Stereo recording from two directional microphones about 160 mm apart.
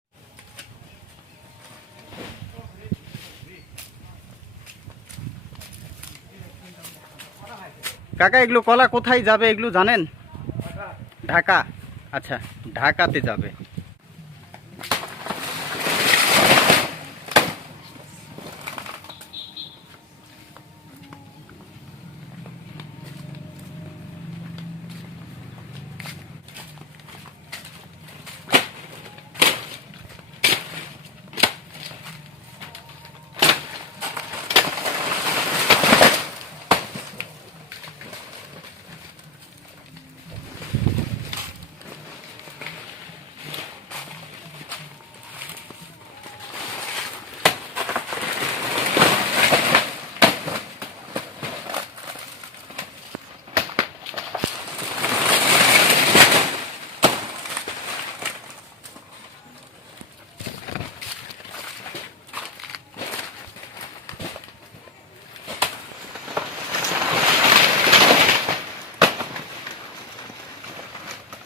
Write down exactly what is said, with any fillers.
কাকা এগুলো কলা কোথায় যাবে এগুলো জানেন? ঢাকা। আচ্ছা, ঢাকাতে যাবে।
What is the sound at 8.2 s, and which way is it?
Speech, 20° right (ahead or behind).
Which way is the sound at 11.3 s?
15° right (ahead or behind).